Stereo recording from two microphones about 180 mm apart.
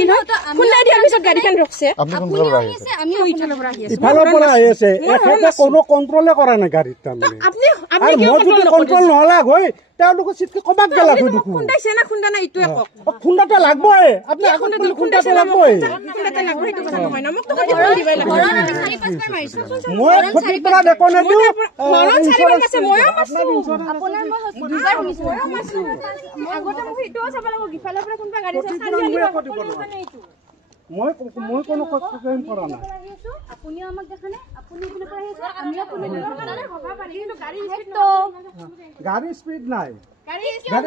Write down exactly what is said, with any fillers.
খুন্দাই দিয়াৰ পিছত গাড়ীখন ৰখছে আপুনি আহিছে আমি ওইঠালৰ পৰা আহি আছো ইফালৰ পৰা আহি আছে এখেতে কোনো কন্ট্ৰলে কৰা নাই গাড়ীত তাৰমানে আপুনি আপুনি কি কন্ট্ৰল কন্ট্ৰল নহলা গৈ তেওঁলোকে চিটকে কবাক গলা গৈ দেখো খুন্দাইছে না খুন্দা না ইটো এক খুন্দাটা লাগবই আপনি আগতে দিলে খুন্দাটা লাগবই খুন্দাটা লাগবই ইটো কথা নহয় না মোক তো কথা দিবাই লাগে ঘৰৰ আমি চাৰি পাঁচ বাৰ মাৰিছো মই খতি পৰা দেখো না দিও ঘৰৰ চাৰি পাঁচ আছে মই মাৰছো আপোনাৰ মই দুবাৰ শুনিছো মই মাৰছো আগতে মোক ইটো চাব লাগিব গিফালৰ পৰা কোনবা গাড়ী আছে চাৰি আলি মই মই কোনো কষ্ট কৰিম কৰা নাই আপুনি আমাক দেখানে আপুনি কোনে পৰা আহিছে আমি আপুনি হবা পাৰি কিন্তু গাড়ী স্পীড তো গাড়ী স্পীড নাই গাড়ী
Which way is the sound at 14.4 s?
85° left.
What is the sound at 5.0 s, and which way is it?
Speech, 85° left.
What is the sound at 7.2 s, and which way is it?
Speech, 80° left.